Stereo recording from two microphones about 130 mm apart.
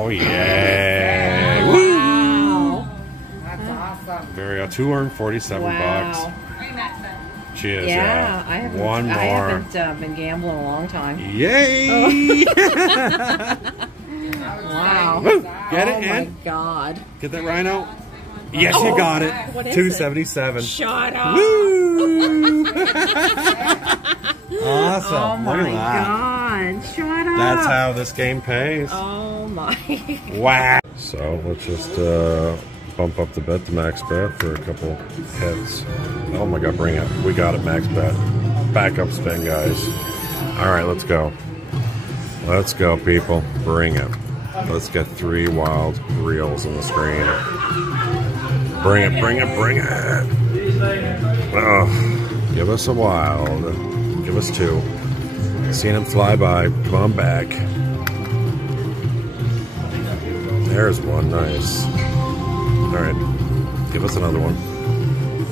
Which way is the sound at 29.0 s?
65° right (ahead or behind).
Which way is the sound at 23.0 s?
30° right (ahead or behind).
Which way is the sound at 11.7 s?
55° right (ahead or behind).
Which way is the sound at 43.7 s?
25° right (ahead or behind).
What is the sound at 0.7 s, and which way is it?
Sheep, 10° right (ahead or behind).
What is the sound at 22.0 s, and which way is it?
Snicker, 20° right (ahead or behind).